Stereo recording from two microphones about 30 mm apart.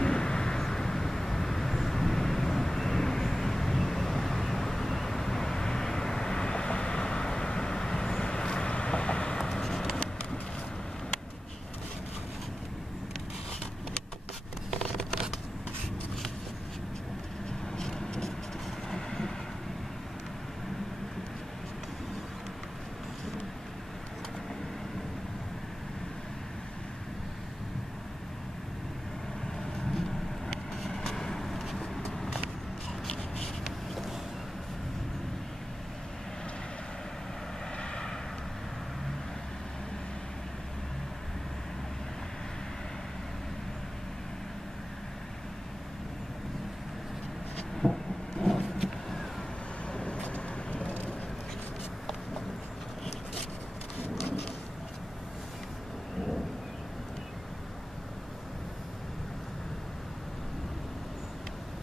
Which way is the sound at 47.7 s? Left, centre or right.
Centre.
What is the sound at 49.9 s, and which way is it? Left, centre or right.
Vehicle, left.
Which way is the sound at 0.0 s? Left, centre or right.
Left.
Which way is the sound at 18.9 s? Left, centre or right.
Centre.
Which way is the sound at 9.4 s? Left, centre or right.
Centre.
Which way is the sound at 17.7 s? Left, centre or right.
Centre.